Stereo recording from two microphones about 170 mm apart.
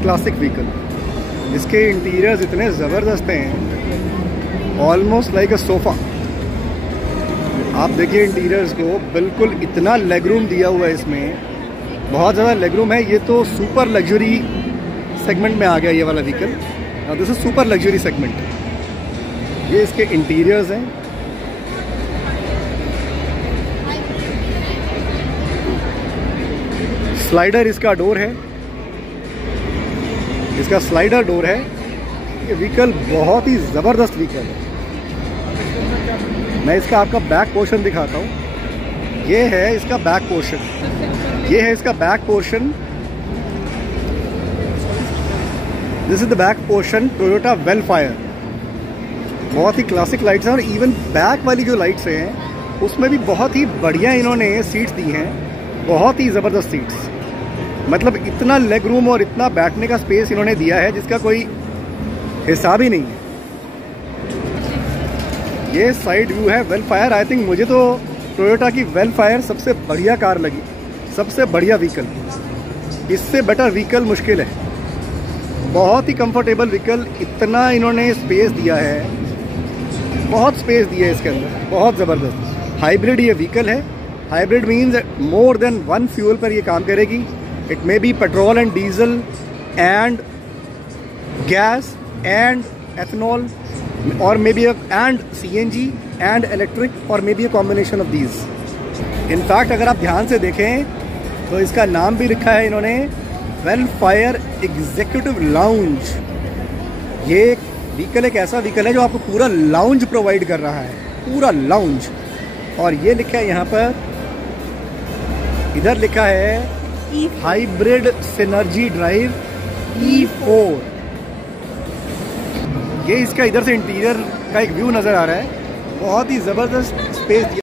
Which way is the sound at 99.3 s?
5° right (ahead or behind).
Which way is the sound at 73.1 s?
5° right (ahead or behind).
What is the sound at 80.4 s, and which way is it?
Speech, 5° right (ahead or behind).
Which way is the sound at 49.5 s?
10° right (ahead or behind).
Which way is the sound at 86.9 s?
5° right (ahead or behind).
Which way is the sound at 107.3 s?
5° right (ahead or behind).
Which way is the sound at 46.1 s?
10° right (ahead or behind).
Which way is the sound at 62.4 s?
15° right (ahead or behind).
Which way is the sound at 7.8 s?
5° right (ahead or behind).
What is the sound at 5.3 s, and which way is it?
Speech, 5° right (ahead or behind).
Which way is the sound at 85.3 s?
5° right (ahead or behind).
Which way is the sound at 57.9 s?
5° right (ahead or behind).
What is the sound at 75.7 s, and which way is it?
Speech, 10° right (ahead or behind).